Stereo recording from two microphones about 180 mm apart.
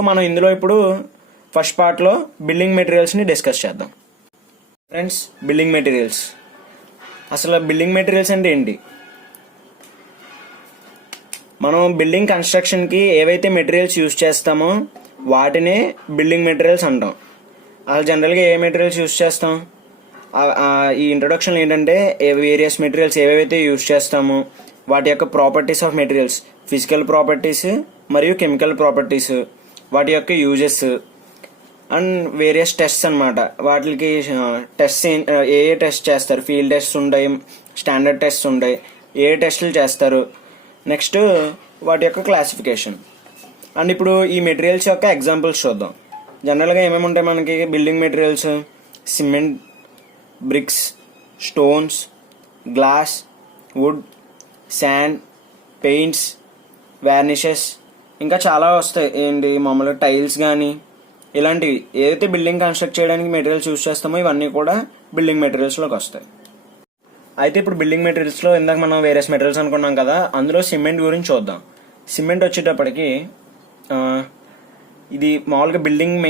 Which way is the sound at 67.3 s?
65° right (ahead or behind).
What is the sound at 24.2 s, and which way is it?
Speech, 65° right (ahead or behind).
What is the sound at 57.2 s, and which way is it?
Speech, 40° right (ahead or behind).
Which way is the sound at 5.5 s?
50° right (ahead or behind).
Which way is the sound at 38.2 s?
45° right (ahead or behind).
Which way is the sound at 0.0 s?
45° right (ahead or behind).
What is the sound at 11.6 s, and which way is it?
Speech, 50° right (ahead or behind).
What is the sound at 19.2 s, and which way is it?
Speech, 50° right (ahead or behind).